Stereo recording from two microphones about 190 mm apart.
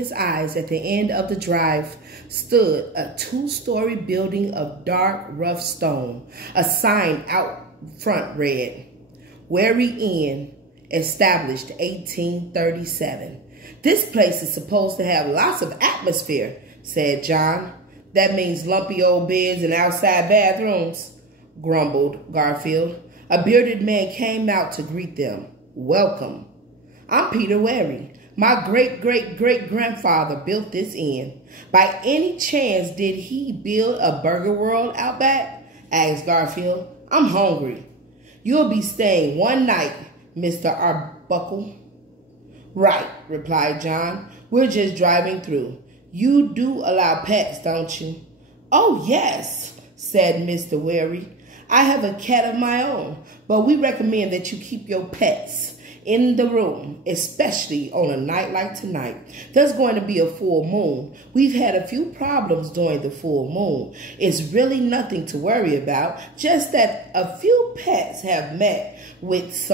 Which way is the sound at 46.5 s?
40° right (ahead or behind).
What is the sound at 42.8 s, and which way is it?
A man's voice, 40° right (ahead or behind).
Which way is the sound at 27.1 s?
50° right (ahead or behind).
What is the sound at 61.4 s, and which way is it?
Speech, 45° right (ahead or behind).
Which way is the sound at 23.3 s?
50° right (ahead or behind).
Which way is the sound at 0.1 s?
50° right (ahead or behind).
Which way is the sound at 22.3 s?
50° right (ahead or behind).